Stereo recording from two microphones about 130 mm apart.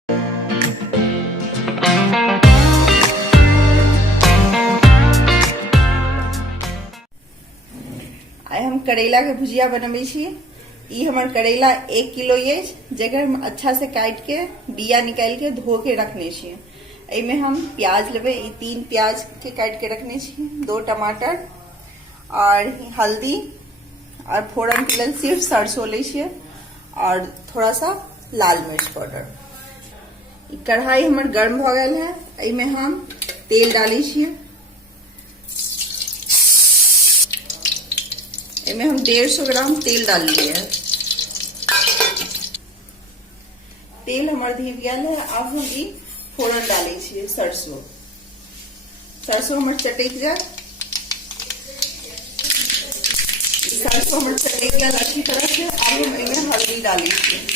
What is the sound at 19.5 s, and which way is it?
A woman's voice, 30° right (ahead or behind).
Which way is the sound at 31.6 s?
25° right (ahead or behind).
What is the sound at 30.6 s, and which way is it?
A woman's voice, 10° right (ahead or behind).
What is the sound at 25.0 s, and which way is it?
A woman's voice, 5° right (ahead or behind).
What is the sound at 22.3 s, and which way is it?
A woman's voice, 15° right (ahead or behind).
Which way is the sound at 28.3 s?
30° right (ahead or behind).